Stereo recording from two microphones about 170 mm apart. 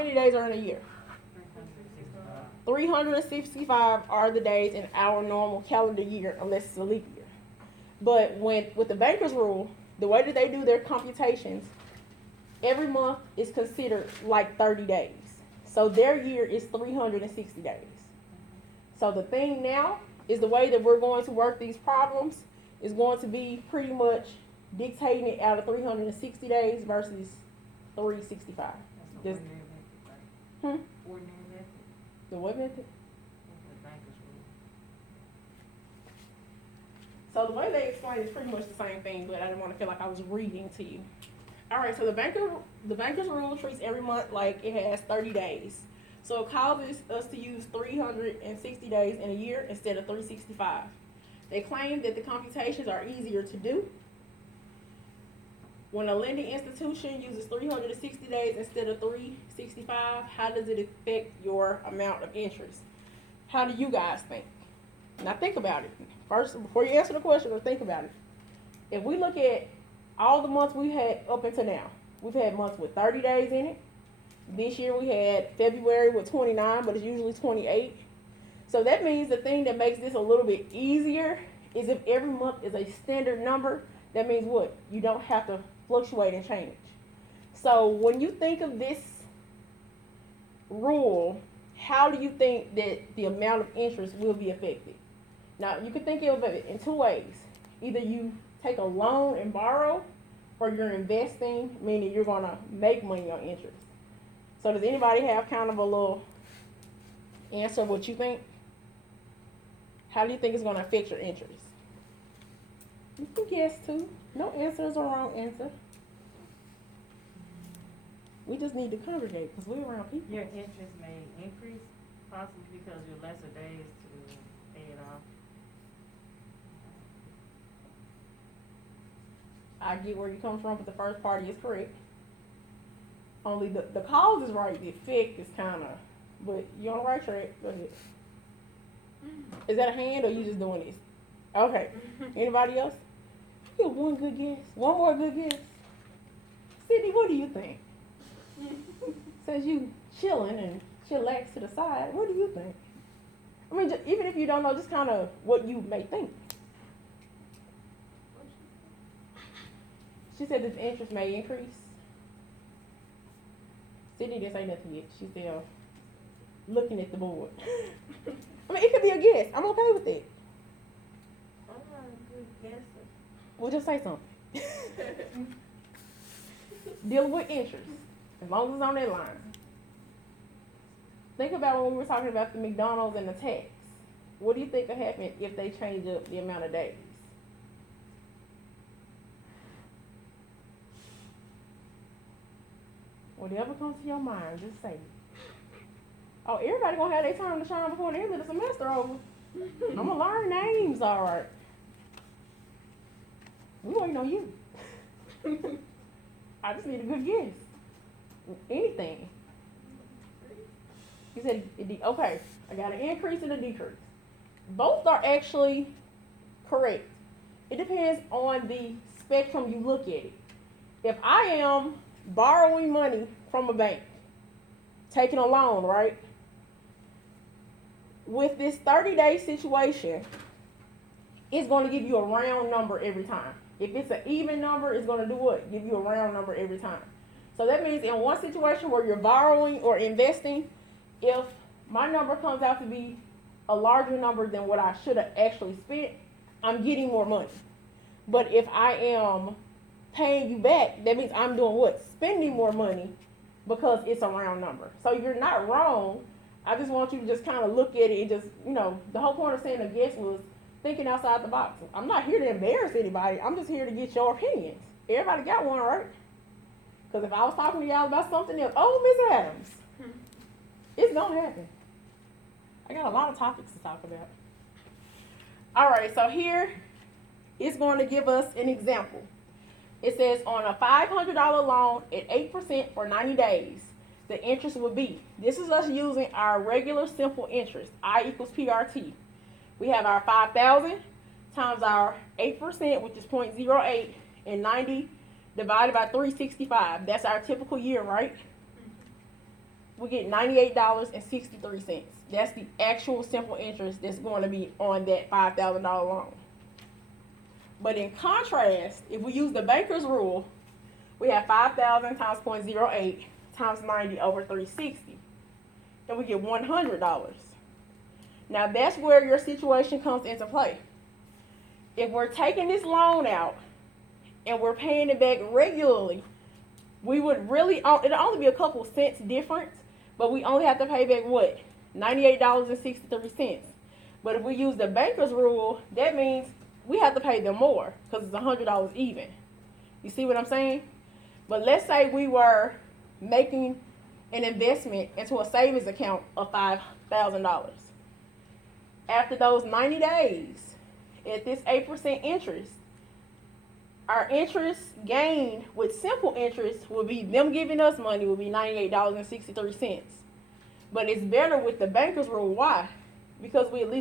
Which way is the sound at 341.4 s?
10° left (ahead or behind).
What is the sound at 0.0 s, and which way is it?
A woman's voice, 25° left (ahead or behind).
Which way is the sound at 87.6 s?
20° left (ahead or behind).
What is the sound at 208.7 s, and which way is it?
Speech, 15° left (ahead or behind).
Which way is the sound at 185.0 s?
20° left (ahead or behind).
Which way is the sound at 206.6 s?
15° left (ahead or behind).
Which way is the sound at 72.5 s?
35° left (ahead or behind).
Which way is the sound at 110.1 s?
25° left (ahead or behind).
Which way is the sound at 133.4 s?
30° left (ahead or behind).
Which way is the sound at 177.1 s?
25° left (ahead or behind).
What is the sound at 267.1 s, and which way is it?
A woman's voice, 25° left (ahead or behind).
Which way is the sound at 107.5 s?
25° left (ahead or behind).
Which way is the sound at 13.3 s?
20° left (ahead or behind).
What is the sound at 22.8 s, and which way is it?
A woman's voice, 25° left (ahead or behind).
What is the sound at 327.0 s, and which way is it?
A woman's voice, 5° left (ahead or behind).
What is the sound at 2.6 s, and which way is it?
Speech, 25° left (ahead or behind).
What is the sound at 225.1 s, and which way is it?
A woman's voice, 25° left (ahead or behind).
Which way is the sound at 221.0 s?
25° left (ahead or behind).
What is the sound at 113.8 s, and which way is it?
A woman's voice, 30° left (ahead or behind).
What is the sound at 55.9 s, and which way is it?
A woman's voice, 45° left (ahead or behind).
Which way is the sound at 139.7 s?
30° left (ahead or behind).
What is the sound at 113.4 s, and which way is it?
Speech, 30° left (ahead or behind).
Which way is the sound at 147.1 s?
30° left (ahead or behind).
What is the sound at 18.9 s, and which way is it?
Speech, 25° left (ahead or behind).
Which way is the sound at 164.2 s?
25° left (ahead or behind).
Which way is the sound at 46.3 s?
45° left (ahead or behind).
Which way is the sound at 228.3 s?
25° left (ahead or behind).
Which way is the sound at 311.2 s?
15° left (ahead or behind).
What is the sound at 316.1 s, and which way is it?
Speech, 10° left (ahead or behind).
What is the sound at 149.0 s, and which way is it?
A woman's voice, 20° right (ahead or behind).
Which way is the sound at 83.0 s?
15° left (ahead or behind).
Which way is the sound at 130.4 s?
35° left (ahead or behind).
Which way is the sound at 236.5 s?
25° left (ahead or behind).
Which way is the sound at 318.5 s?
15° left (ahead or behind).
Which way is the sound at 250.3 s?
25° left (ahead or behind).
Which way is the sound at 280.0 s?
20° left (ahead or behind).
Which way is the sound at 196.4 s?
20° left (ahead or behind).